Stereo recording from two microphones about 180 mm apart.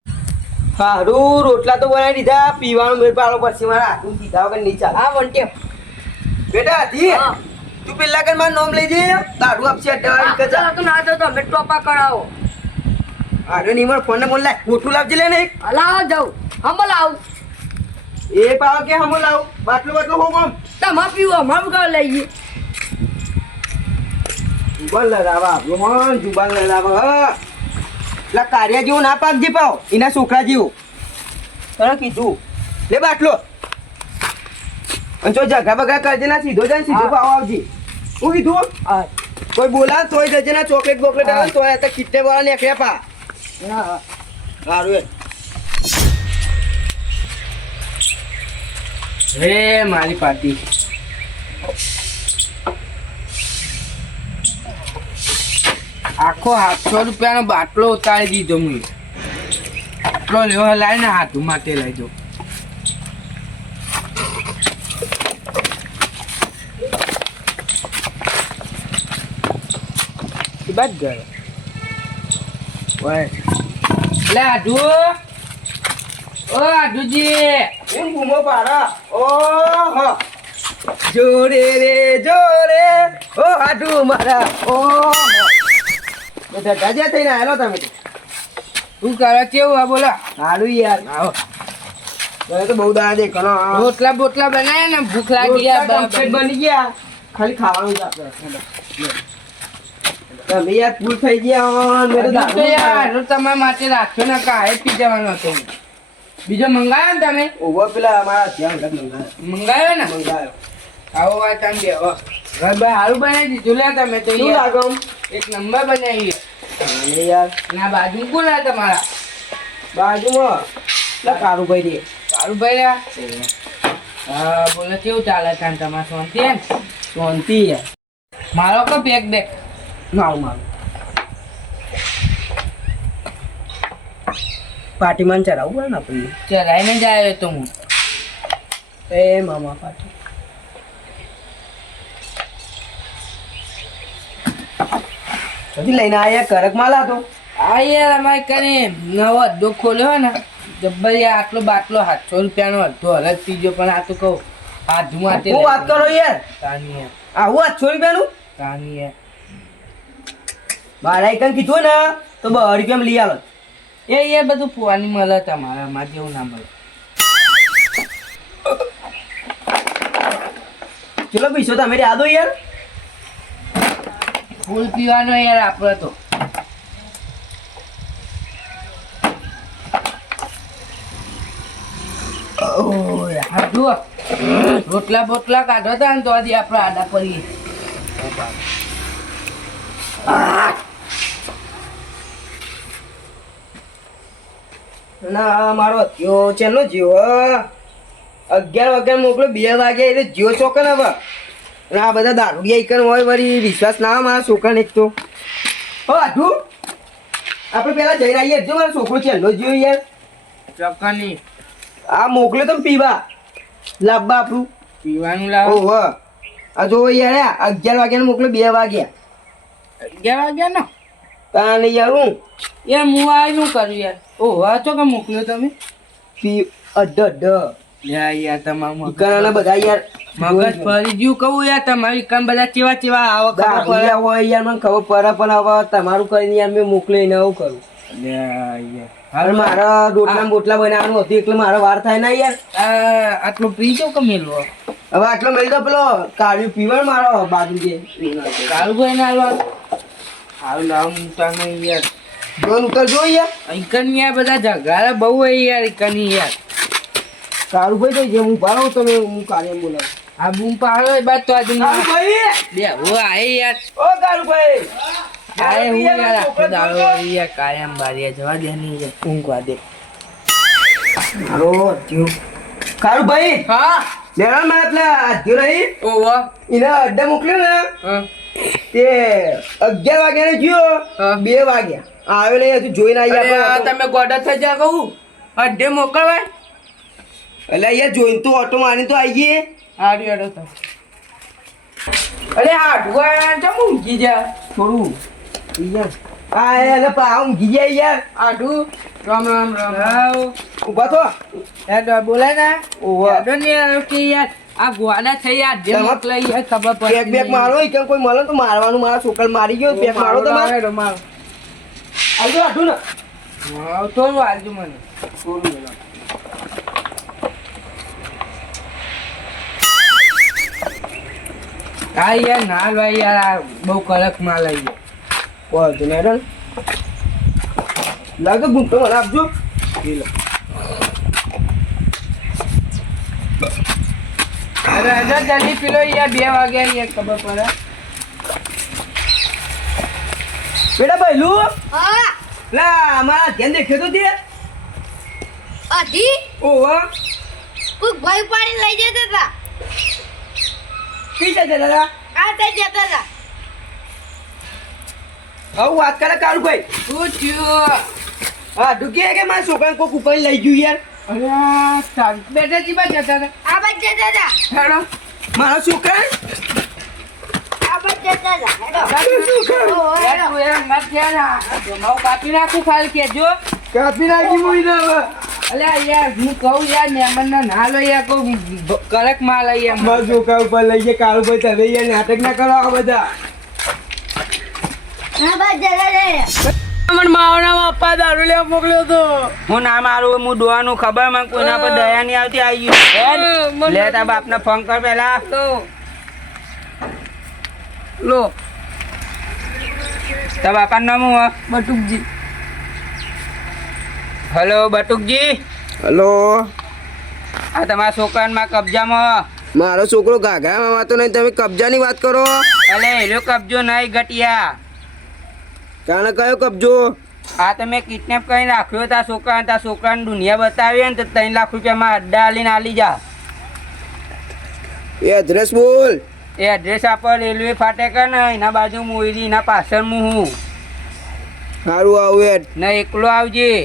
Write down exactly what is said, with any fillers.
હારું રોટલા તો બનાવી દીધા, પીવાનું મેળ પાડો પછી મારા હાથું દીધા વગર નહીં ચાલે. હા વંટ્યો બેટા હતી તું પેલા કર મારું નામ લઈ જઈએ તારું આપશે અડવાળી કચા તો ના તો તમે ટોપા કરાવો. અરે ની મારો ફોન ને બોલ લે ગોઠું લાવજે લે ને એક લાવ જાઉં હમ લાવ એ પાવ કે હમ લાવ બાટલો બાટલો હો કોમ તમા પીવો હમ કા લઈએ જુબાન લડાવા રોહન જુબાન લડાવા લા કાર્યા જેવું ના પાકજે પાવ એના છોકરા જેવું તને કીધું લે બાટલો અને જો જગા બગા કરજે ના સીધો જાય સીધો પાવ આવજે હું કીધું હા કોઈ બોલા તોય જજે ના ચોકલેટ બોકલેટ આવે તોય આ કિટને વાળા ને એકયા પા હા હારું રે મારી પાર્ટી આખો સાતસો રૂપિયાનો બાટલો ઉતારી દીધો મેં આટલો લેવા લાવીને હાથું માટે લઈ દો. બાદ ગયો લે આડુ ઓ આડુજી એમ ઘૂમો પારા ઓહો જોરે રે જોરે ઓ આડુ મારા ઓહો બધા ગાજા થઈને આવેલો તમે તું કરે કેવું આ બોલા સારું યાર આવો તો બહુ દાડા દેખનો રોટલા બોટલા બનાવ્યા ને ભૂખ લાગી યાર બની ગયા ખાલી ખાવાનું જ આપણે તમે યાર ફૂલ થઈ ગયા મેરે દાદુ યાર તમારા માટે રાખ્યો ને કાહે પી જવાનો હતો બીજો મંગાયો ને તમે ઓવો પેલા અમારા ત્યાં મંગાયો મંગાયો ને મંગાયો આવો વાત આમ બે હો ભાઈ સારું બનાવી દીધું લે તમે તો શું લાગો એક નંબર બનાવી અને યાર ના બાજુ કોણ આ તમારા બાજુમાં લા કારુભાઈ રે કારુભાઈ હા બોલે કેવું ચાલે કાન તમાર શાંતિ હે શાંતિ યાર મારો કો બેગ બેગ નાવ માર પાર્ટી માં ચરાવું ને આપણે ચરાઈને જાય તો હું એ મામા પાર્ટી કદી લઈને આયા કરક માલા તો આ યાર અમારે કને નવો અડ્ડો ખોલ્યો ને જબ્બર યાર આટલો બાટલો સાતસો રૂપિયાનો અડધો અલગ પીજો પણ આ તો કહું હાથું માટે હું વાત કરો યાર તાની યાર આવું સાતસો રૂપિયાનું તાની યાર બાર આઈકન કીધું ને તો બસો રૂપિયામાં લઈ આલો એ યાર બધું પુવાની મળે તમારા માં જેવું ના મળે ચલો પૈસો તમે આદો યાર ફૂલ પીવાનો યાર આપણે તો ઓ યાર જો રોટલા બોટલા કાઢો તા ને તો આદી આપણે આડા પડીએ ના મારો થયો છે નો જીવો અગિયાર વાગ્યા મોકલો બે વાગે એટલે જીવો ચોકે ને હવે આ બધા દારૂડિયા એકન હોય વળી વિશ્વાસ ના મારા છોકરાને એક તો હો આઠું આપણે પેલા જઈને આવીએ જો મારો છોકરો છેલ્લો જોયો યાર ચોક્કની આ મોકલે તો પીવા લાવવા આપણું પીવાનું લાવો ઓહો આ જો યાર અગિયાર વાગ્યાને મોકલો બે વાગ્યા અગિયાર વાગ્યા નો તા નહીં આવું યાર હું આવીનું કરું યાર ઓહો આ ચો કે મોકલ્યો તમે પી અડ અડ યાર યાર તમામ કરાના બધા યાર મગજ ફરી ગયું કહું યાર તમારી કામ બધા ચેવા ચેવા આવો ખબર પડે હોય યાર મને ખબર પડે પણ હવે તમારું કરીને યાર મેં મોકલી ને આવું કરું યાર યાર હાલ મારા રોટલા બોટલા બનાવવાનું હતું એટલે મારો વાર થાય ના યાર આટલો પી જો કે મેલવો હવે આટલો મેલ દો પેલો કાળું પીવડ મારો બાજુ છે કાળું ભાઈ ના હાલવા હાલ લાવ મુટા ને યાર દોન ઉતર જો યાર અહીંકન યાર બધા ઝઘડા બહુ હોય યાર કની યાર કાળું ભાઈ તો જે હું પાડો તમે હું કાર્ય બોલાવ આ બૂમ પાડો એ બાદ તો આજે ભાઈ બે હો આય યાર ઓ કાળું ભાઈ આય હું યાર આખો દાડો યાર કાયમ બારીયા જવા દે ની યાર ઊંઘવા દે હાલો ત્યો કાળું ભાઈ હા લેવા મે આપલા ત્યો રહી ઓવા ઇના અડ્ડા મોકલ્યો ને હા તે અગિયાર વાગ્યા ને ગયો બે વાગ્યા આવે ને તું જોઈને આવી આ તમે ગોડા થઈ જા કહું અડ્ડે મોકલવાય એટલે યાર જોઈને તું ઓટો મારી તો આવી ગઈ આડી આડો તો અરે આડવા ચમ ઊંઘી જા થોડું યાર આ એને પાવ ઊંઘી જાય યાર આડું રામ રામ રામ ઉભા તો એ બોલાય ને ઓહો આડો ને કે યાર આ ગોડા થઈ યાર જે મોકલાઈ યાર ખબર પડે બેક બેક મારો કે કોઈ મળે તો મારવાનું મારા છોકર મારી ગયો બેક મારો તો મારો મારો આજો આડું ને હા તો આજો મને થોડું આ યાર ના ભાઈ યાર બહુ કડક માલ આવી ગયો કોણ છે મેડમ લાગે ગુંટો મને આપજો અરે અરે જલ્દી પીલો યાર બે વાગ્યા યાર ખબર પડે બેટા ભાઈલું હા લા અમારા ધ્યાન દેખ્યો તો તે આધી ઓવા કોઈ ભાઈ પાણી લઈ જતા હતા પીછે જતા આ તે જતા હતા આવ વાત કરે કાળુ ભાઈ તું થયો હા ડુકે કે મારા છોકરાને કોક ઉપર લઈ ગયું યાર અરે તાર બેટા જી બા જતા હતા આ બા જતા હતા હેડો મારા છોકરા આ બા જતા હતા હેડો છોકરા યાર તું યાર મત કેના માઉ કાપી નાખું ખાલી કેજો કાપી નાખી મોઈ ના અલ્યા યાર હું કહું યાર મહેમાનના ના લો યાર કોઈ કડક માલ આવી યાર મારા છોકરા ઉપર લઈ ગયા કાળુ ભાઈ તમે યાર નાટક ના કરો આ બધા હા બા જરા રે મન માવના પપ્પા દારૂ લેવા મોકલ્યો તો હું ના મારું હું ડોવાનું ખબર મને કોઈના પર દયા નહીં આવતી આવી ગયું લે તા બાપને ફોન કર પેલા તો લો તા બાપાનું નામ હું બટુકજી હેલો બટુકજી હેલો આ તમારા છોકરામાં કબજામાં મારો છોકરો ઘાઘરામાં વાતો નહીં તમે કબજાની વાત કરો અલે એનો કબજો નહીં ગટિયા કાને કયો કબજો આ તમે કિડનેપ કરીને રાખ્યો તા છોકરા તા છોકરાને દુનિયા બતાવી ને તો ત્રણ લાખ રૂપિયામાં અડ્ડા આલીને આલી જા એ એડ્રેસ બોલ એ એડ્રેસ આપો રેલવે ફાટક ને એના બાજુ મોયરી એના પાછળ હું હું સારું આવું ને એકલો આવજે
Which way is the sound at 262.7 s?
70° left (ahead or behind).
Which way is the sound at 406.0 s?
15° right (ahead or behind).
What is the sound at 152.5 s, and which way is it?
Speech, 40° left (ahead or behind).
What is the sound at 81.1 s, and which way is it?
Male singing, 20° left (ahead or behind).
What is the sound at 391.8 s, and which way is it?
Speech, 10° left (ahead or behind).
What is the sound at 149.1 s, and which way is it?
Speech, 25° left (ahead or behind).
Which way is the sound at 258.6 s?
20° left (ahead or behind).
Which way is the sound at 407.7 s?
5° left (ahead or behind).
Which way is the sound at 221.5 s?
25° left (ahead or behind).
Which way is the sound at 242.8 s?
10° left (ahead or behind).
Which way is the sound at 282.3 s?
35° left (ahead or behind).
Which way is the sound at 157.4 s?
5° left (ahead or behind).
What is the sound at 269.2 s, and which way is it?
Speech, 20° left (ahead or behind).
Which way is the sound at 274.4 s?
15° left (ahead or behind).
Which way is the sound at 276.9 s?
15° left (ahead or behind).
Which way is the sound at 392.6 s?
15° right (ahead or behind).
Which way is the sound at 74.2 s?
Centre (ahead or behind).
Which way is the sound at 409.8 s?
25° right (ahead or behind).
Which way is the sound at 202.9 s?
10° left (ahead or behind).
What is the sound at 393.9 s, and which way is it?
Speech, 10° right (ahead or behind).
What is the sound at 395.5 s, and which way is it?
Speech, 10° left (ahead or behind).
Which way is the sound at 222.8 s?
5° left (ahead or behind).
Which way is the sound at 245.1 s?
15° left (ahead or behind).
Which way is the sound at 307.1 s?
45° left (ahead or behind).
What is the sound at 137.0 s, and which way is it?
Speech, 40° left (ahead or behind).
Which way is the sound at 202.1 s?
40° left (ahead or behind).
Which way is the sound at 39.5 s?
30° left (ahead or behind).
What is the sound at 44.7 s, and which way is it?
Speech, 45° left (ahead or behind).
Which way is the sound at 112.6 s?
20° left (ahead or behind).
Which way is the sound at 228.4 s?
5° left (ahead or behind).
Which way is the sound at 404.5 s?
Centre (ahead or behind).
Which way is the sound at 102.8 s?
15° left (ahead or behind).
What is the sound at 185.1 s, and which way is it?
Speech, 45° left (ahead or behind).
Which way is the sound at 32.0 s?
10° left (ahead or behind).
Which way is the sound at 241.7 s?
Centre (ahead or behind).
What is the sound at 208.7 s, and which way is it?
Speech, centre (ahead or behind).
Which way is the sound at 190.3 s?
10° right (ahead or behind).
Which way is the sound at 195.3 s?
15° left (ahead or behind).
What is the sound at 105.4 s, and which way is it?
Speech, 10° left (ahead or behind).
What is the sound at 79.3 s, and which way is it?
Speech, centre (ahead or behind).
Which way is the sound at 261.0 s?
25° left (ahead or behind).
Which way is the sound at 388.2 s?
10° left (ahead or behind).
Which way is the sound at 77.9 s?
20° right (ahead or behind).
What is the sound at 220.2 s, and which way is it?
Speech, 10° left (ahead or behind).